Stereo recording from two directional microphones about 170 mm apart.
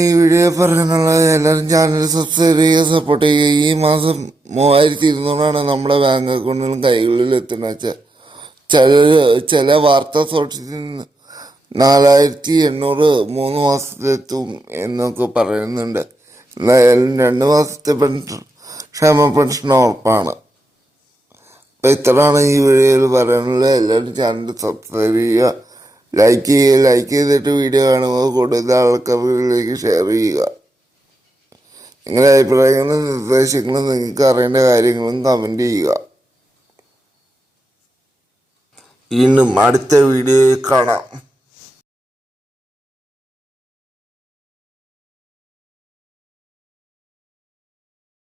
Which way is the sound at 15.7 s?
15° right (ahead or behind).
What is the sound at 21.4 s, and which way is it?
A man's voice, 15° right (ahead or behind).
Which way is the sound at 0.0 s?
20° right (ahead or behind).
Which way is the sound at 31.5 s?
20° right (ahead or behind).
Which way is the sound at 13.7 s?
15° right (ahead or behind).